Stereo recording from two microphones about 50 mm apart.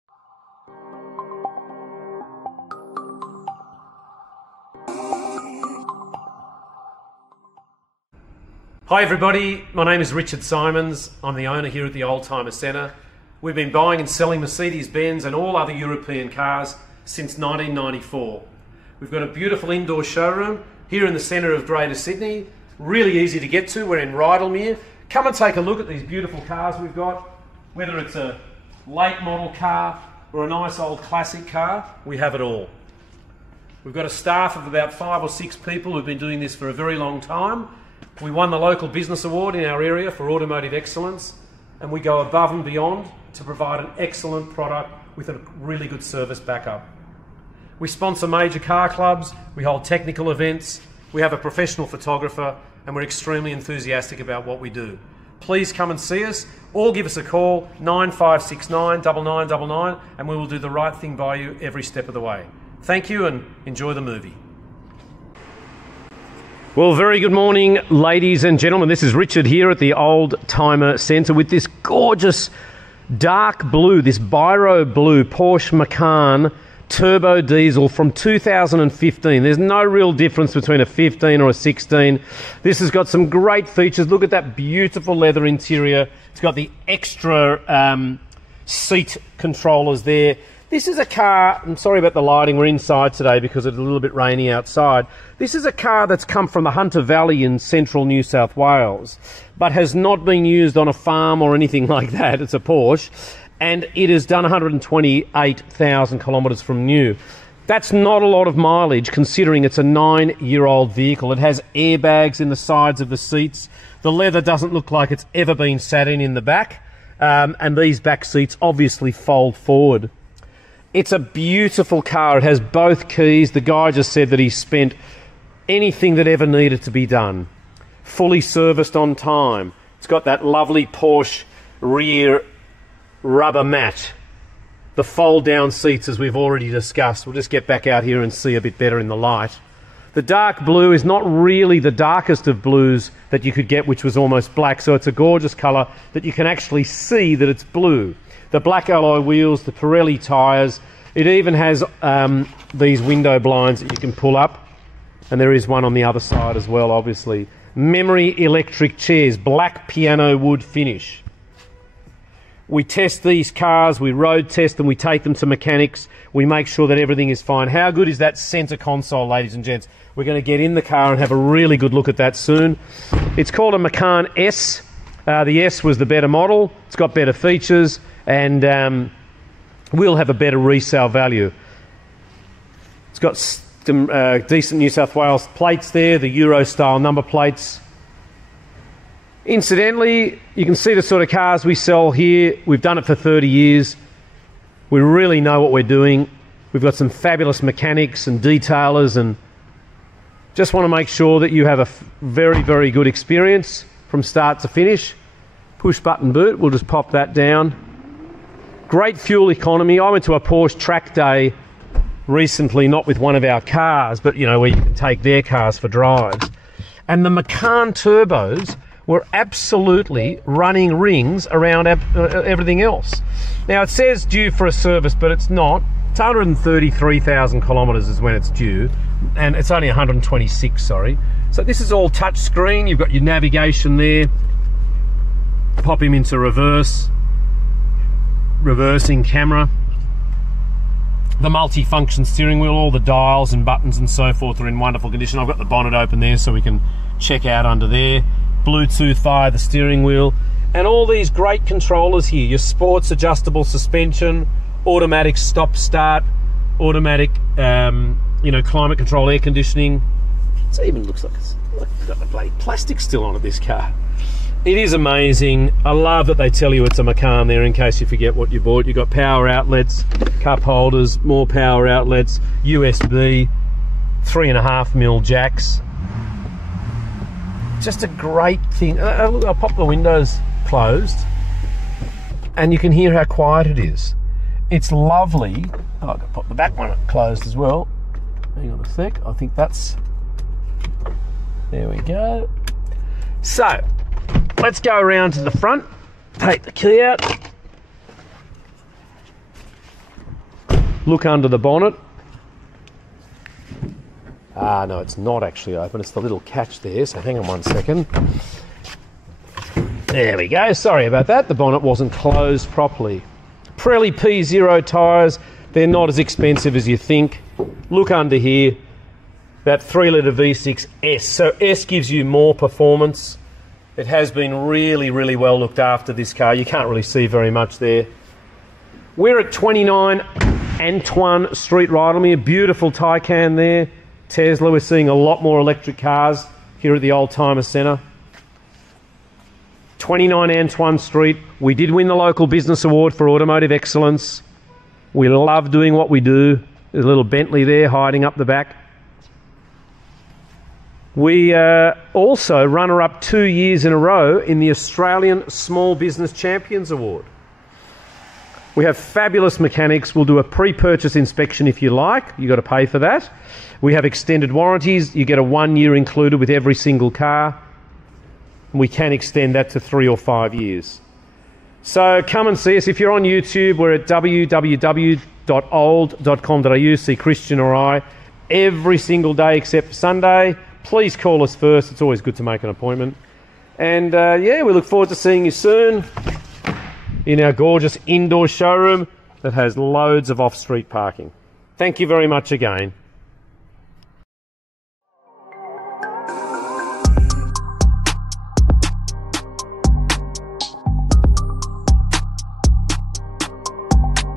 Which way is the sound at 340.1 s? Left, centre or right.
Left.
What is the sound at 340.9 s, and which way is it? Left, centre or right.
Speech, left.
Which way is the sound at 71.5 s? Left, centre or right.
Left.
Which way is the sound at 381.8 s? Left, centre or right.
Centre.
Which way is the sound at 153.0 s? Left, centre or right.
Left.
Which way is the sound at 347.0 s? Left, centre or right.
Left.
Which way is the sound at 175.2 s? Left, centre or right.
Left.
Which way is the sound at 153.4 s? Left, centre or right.
Left.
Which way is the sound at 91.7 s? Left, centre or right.
Left.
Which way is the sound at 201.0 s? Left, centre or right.
Centre.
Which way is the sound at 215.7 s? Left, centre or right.
Left.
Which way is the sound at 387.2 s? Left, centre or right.
Left.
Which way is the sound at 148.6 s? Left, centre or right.
Left.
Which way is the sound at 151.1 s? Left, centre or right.
Left.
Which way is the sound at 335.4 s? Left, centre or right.
Left.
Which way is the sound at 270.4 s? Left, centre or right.
Left.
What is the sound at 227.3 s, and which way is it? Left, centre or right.
Speech, left.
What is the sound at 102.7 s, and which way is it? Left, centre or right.
Speech, left.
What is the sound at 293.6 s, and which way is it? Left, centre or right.
Speech, right.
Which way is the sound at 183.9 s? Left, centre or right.
Left.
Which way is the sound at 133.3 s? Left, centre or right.
Left.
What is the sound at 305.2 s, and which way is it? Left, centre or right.
Speech, left.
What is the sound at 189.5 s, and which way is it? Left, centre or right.
A man's voice, left.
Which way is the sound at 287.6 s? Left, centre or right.
Right.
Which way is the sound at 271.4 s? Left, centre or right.
Left.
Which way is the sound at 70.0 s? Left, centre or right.
Left.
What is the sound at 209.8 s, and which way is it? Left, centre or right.
A man's voice, left.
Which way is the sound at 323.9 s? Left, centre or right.
Left.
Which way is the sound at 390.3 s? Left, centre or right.
Left.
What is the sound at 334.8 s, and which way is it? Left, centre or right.
Speech, left.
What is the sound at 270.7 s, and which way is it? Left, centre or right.
Speech, left.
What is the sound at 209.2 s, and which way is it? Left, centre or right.
A man's voice, centre.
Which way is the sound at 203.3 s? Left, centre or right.
Left.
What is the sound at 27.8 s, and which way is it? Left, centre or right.
A man's voice, centre.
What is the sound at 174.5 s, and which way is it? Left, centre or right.
Speech, centre.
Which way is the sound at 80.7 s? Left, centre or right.
Left.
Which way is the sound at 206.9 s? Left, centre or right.
Left.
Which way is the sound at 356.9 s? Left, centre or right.
Centre.